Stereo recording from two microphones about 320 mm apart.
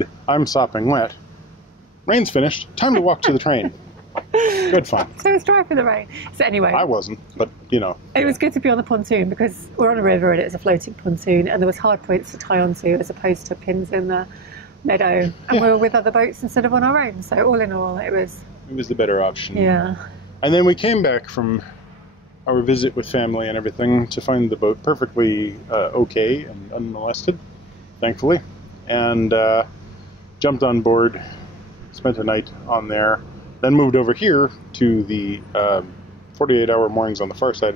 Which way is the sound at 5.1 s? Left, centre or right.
Right.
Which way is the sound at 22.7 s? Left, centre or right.
Centre.